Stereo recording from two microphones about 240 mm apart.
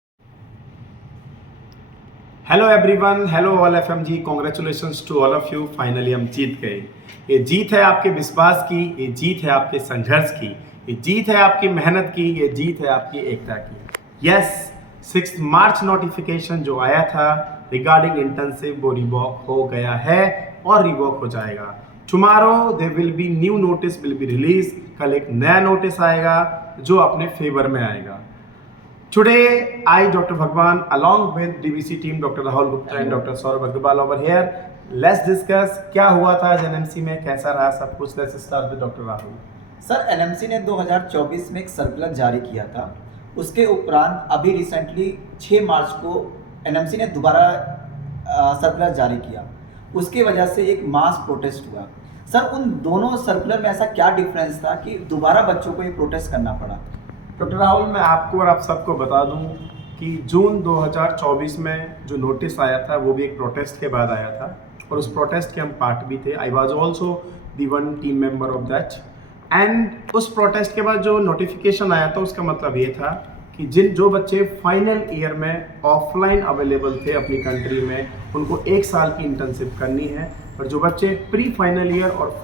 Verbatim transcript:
Hello everyone, hello all F M G, congratulations to all of you. Finally हम जीत गए। ये जीत है आपके विश्वास की, ये जीत है आपके संघर्ष की, ये जीत है आपकी मेहनत की, ये जीत है आपकी एकता की। यस, सिक्स मार्च नोटिफिकेशन जो आया था रिगार्डिंग इंटर्नशिप वो रिवॉक हो गया है और रिवॉक हो जाएगा। Tomorrow they will be new notice will be release. कल एक नया नोटिस आएगा जो अपने फेवर में आएगा। Today, I, Doctor Bhagwan, along with D V C team, Doctor Rahul Gupta and Doctor Saurabh Agrawal over here, let's discuss क्या हुआ था N M C में, कैसा रहा सब कुछ। Let's start with Doctor Rahul. Sir, N M C ने दो हज़ार चौबीस में एक सर्कुलर जारी किया था। उसके उपरांत अभी रिसेंटली छह मार्च को N M C ने दोबारा सर्कुलर जारी किया। उसके वजह से एक मास प्रोटेस्ट हुआ। सर, उन दोनों सर्कुलर में ऐसा क्या डिफरेंस था कि दोबारा बच्चों को ये प्रोटेस्ट करना पड़ा? डॉक्टर राहुल, मैं आपको और आप सबको बता दूं कि जून दो हज़ार चौबीस में जो नोटिस आया था वो भी एक प्रोटेस्ट के बाद आया था और उस प्रोटेस्ट के हम पार्ट भी थे। I was also the one team member of that. And उस प्रोटेस्ट के बाद जो नोटिफिकेशन आया था उसका मतलब ये था कि जिन जो बच्चे फाइनल ईयर में ऑफलाइन अवेलेबल थे अपनी कंट्री में, उनको एक साल की इंटर्नशिप करनी है, और जो बच्चे प्री फाइनल ईयर और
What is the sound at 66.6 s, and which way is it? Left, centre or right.
Speech, centre.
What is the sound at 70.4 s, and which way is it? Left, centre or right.
A man's voice, centre.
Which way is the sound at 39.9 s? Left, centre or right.
Right.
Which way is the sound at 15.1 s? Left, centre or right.
Centre.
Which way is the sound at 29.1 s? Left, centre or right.
Centre.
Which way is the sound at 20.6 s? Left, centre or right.
Centre.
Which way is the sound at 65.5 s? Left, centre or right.
Centre.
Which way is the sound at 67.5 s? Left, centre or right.
Centre.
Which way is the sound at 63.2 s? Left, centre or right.
Centre.